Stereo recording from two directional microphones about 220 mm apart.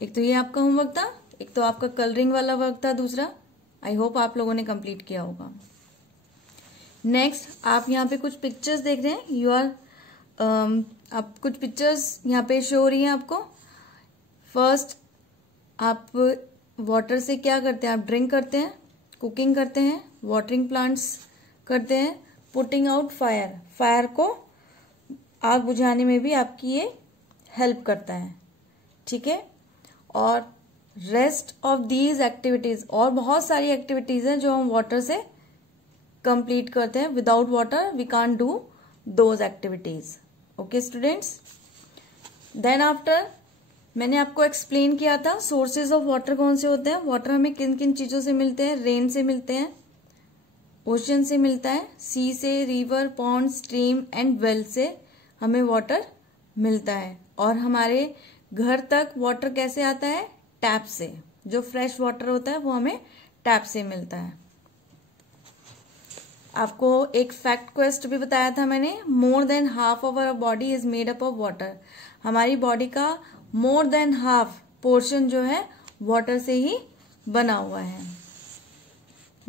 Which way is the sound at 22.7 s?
45° left (ahead or behind).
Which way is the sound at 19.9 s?
50° left (ahead or behind).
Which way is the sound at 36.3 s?
50° left (ahead or behind).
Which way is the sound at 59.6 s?
50° left (ahead or behind).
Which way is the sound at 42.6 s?
45° left (ahead or behind).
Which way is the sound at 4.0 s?
50° left (ahead or behind).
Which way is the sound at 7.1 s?
50° left (ahead or behind).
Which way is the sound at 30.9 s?
50° left (ahead or behind).